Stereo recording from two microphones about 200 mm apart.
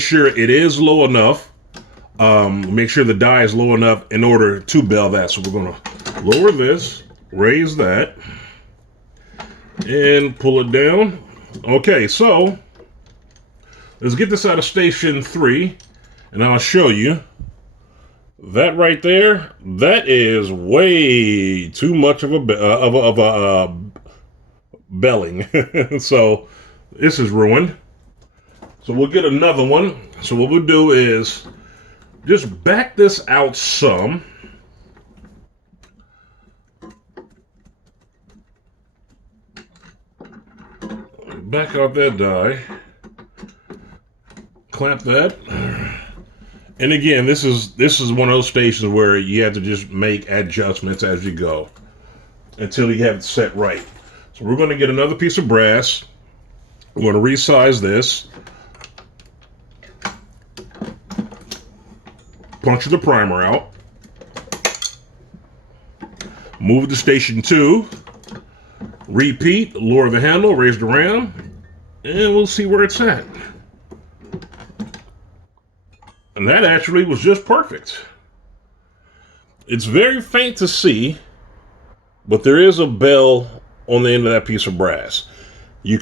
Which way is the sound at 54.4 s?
55° right (ahead or behind).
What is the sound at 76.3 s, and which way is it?
Speech, 50° right (ahead or behind).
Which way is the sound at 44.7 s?
55° right (ahead or behind).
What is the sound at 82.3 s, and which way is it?
Speech, 30° right (ahead or behind).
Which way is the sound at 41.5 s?
55° right (ahead or behind).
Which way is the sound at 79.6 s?
40° right (ahead or behind).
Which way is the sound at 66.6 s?
50° right (ahead or behind).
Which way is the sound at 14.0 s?
55° right (ahead or behind).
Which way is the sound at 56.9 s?
50° right (ahead or behind).